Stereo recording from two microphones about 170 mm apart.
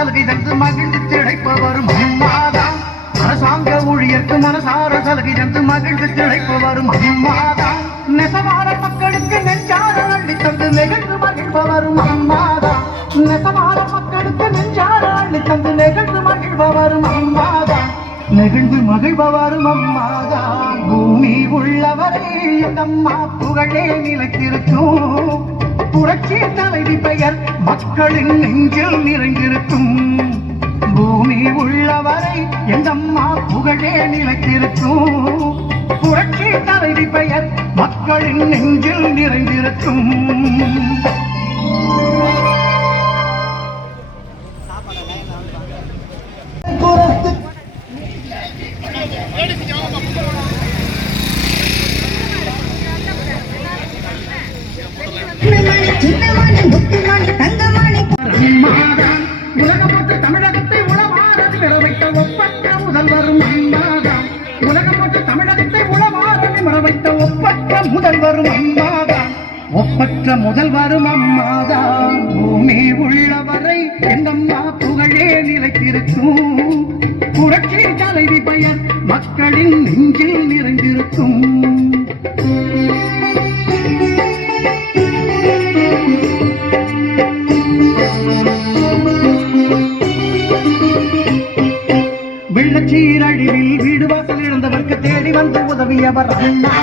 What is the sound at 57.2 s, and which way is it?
Music, 15° left (ahead or behind).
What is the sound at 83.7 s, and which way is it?
Music, 60° left (ahead or behind).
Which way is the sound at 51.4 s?
50° right (ahead or behind).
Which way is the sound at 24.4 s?
20° left (ahead or behind).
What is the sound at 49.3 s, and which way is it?
Vehicle, 35° right (ahead or behind).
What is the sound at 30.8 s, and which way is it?
Speech, 15° left (ahead or behind).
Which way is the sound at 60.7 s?
50° left (ahead or behind).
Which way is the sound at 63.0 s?
30° left (ahead or behind).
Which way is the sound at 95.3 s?
45° left (ahead or behind).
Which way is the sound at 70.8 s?
15° left (ahead or behind).